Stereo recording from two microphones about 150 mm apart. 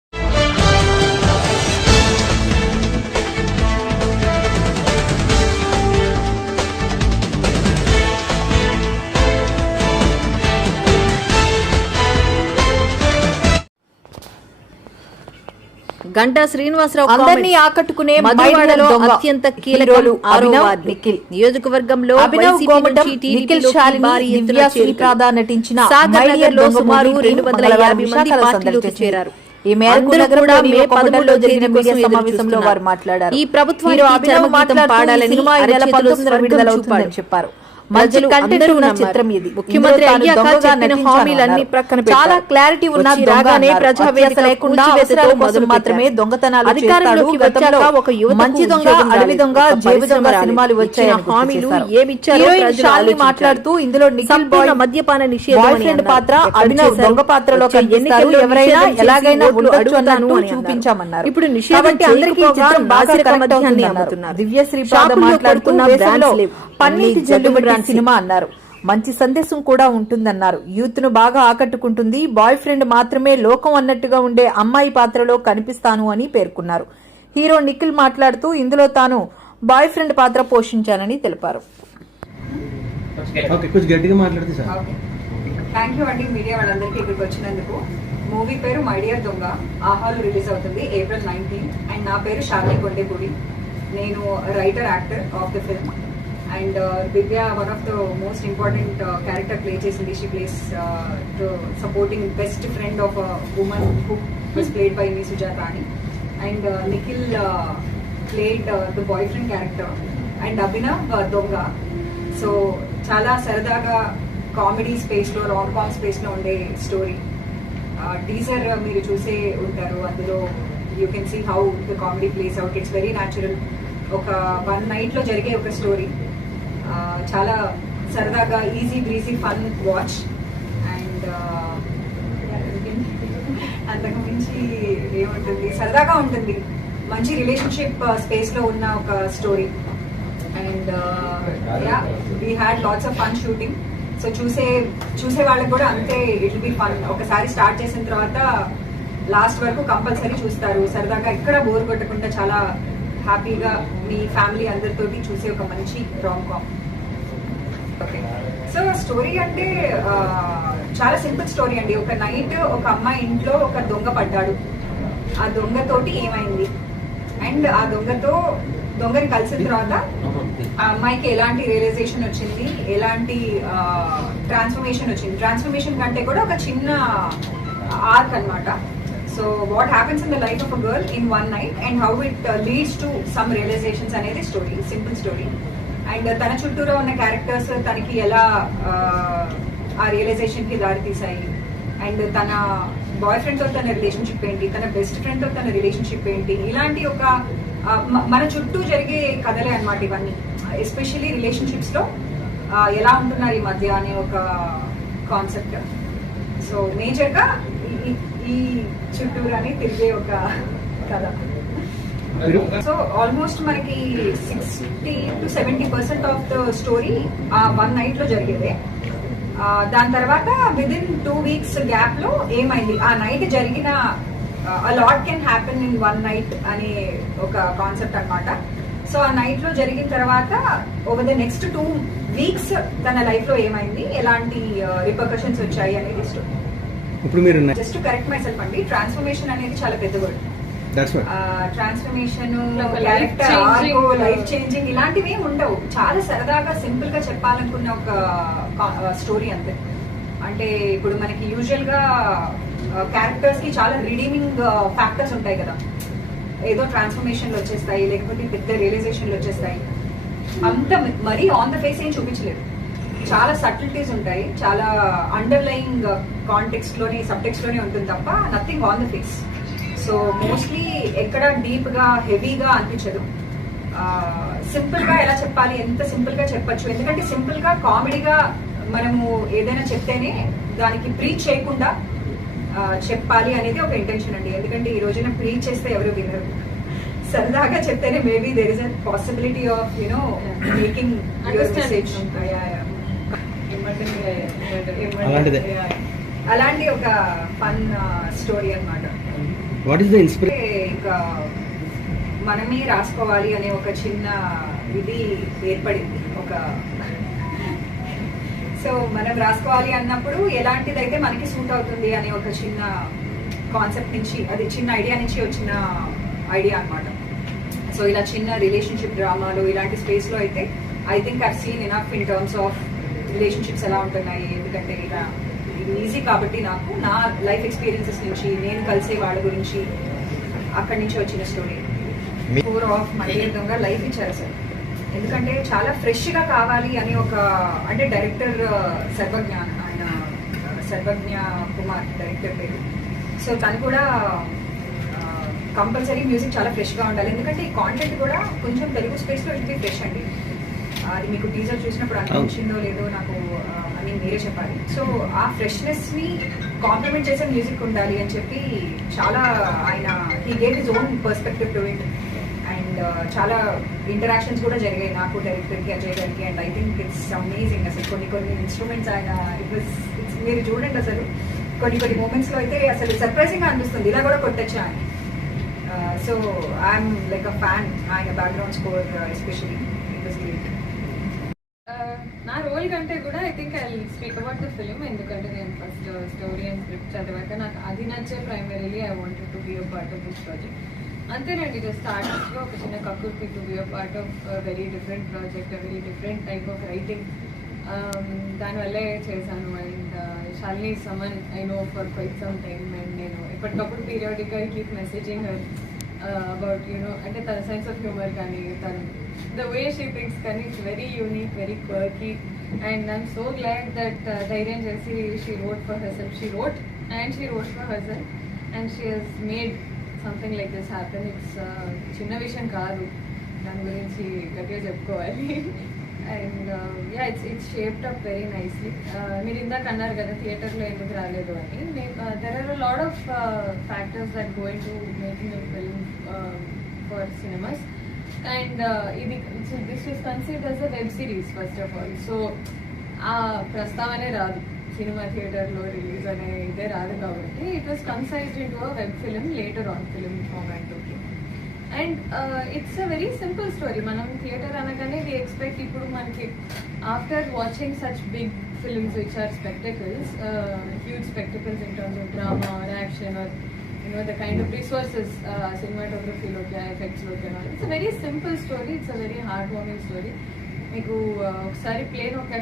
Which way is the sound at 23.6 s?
Centre (ahead or behind).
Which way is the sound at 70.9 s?
15° right (ahead or behind).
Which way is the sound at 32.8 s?
15° left (ahead or behind).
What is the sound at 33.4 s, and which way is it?
A woman's voice, centre (ahead or behind).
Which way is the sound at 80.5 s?
10° left (ahead or behind).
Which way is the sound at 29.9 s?
Centre (ahead or behind).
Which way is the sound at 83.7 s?
90° right.